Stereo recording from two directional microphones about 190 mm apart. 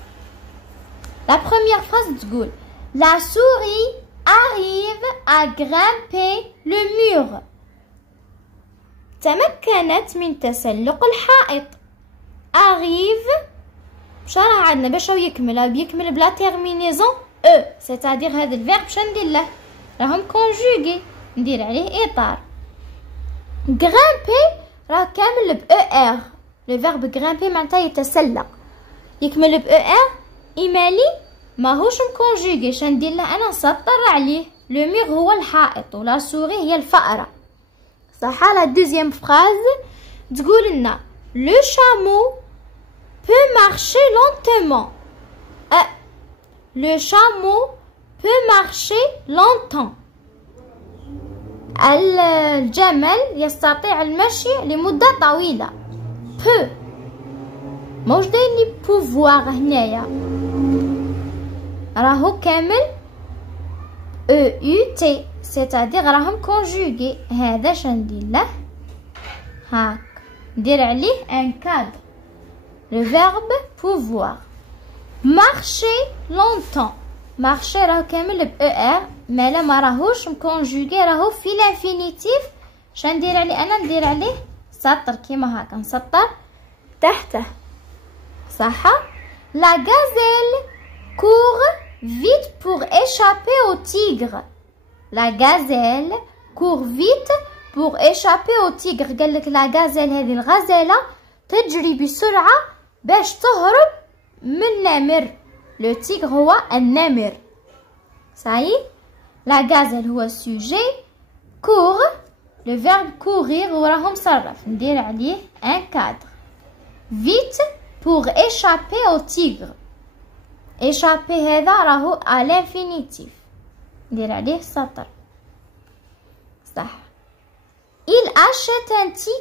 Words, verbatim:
La première phrase تقول La souris arrive à grimper le mur. تمكنت من تسلق الحائط. arrive بشرح عندنا باش هو يكمل بيكمل بلا terminaison e c'est-à-dire هذا الفيرب باش ندير له راهم conjugué ندير عليه اطار. grimper راه كامل ب er le verbe grimper معناتها يتسلق يكمل ب er إيمالي ماهوش مكونجوغي شا ندير له انا نسطر عليه. لو ميغ هو الحائط ولا سوري هي الفأرة صح. لا دوزيام فراز تقول لنا لو شامو peut marcher lentement. أه. le chameau peut marcher longtemps. الجمل يستطيع المشي لمدة طويلة. peut موش دايرني بوفوار هنايا راهو كامل او يو تي c'est-à-dire راهم كونجوغي. هذا شندير له هاك ندير عليه ان كادر le verbe pouvoir. marcher longtemps marcher راهو كامل ب er مالا ما راهوش مكونجوغي راهو في لانفينيتيف شندير عليه انا ندير عليه سطر كيما هاكا نسطر تحته صح. la gazelle court vite pour échapper au tigre. La gazelle court vite pour échapper au tigre. قال لك la gazelle هذه الغزالة تجري بسرعة باش تهرب من النمر. لو تيغر هو النمر صحيح. la gazelle هو السوجي court le verbe courir وراهم صرف ندير عليه un cadre. vite pour échapper au tigre. échapper هذا راهو à l'infinitif ندير عليه سطر صح. il achète un ticket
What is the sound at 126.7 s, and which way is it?
Speech, 20° left (ahead or behind).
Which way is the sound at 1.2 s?
25° left (ahead or behind).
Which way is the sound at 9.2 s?
30° left (ahead or behind).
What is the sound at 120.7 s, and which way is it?
A woman's voice, 20° left (ahead or behind).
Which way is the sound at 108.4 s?
20° left (ahead or behind).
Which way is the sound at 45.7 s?
25° left (ahead or behind).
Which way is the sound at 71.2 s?
35° left (ahead or behind).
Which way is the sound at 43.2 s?
30° left (ahead or behind).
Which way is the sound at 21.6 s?
25° left (ahead or behind).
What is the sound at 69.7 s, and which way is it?
A woman's voice, 20° left (ahead or behind).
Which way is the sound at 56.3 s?
25° left (ahead or behind).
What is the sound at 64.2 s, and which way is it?
A child's voice, 20° left (ahead or behind).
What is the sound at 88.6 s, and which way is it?
A woman's voice, 20° left (ahead or behind).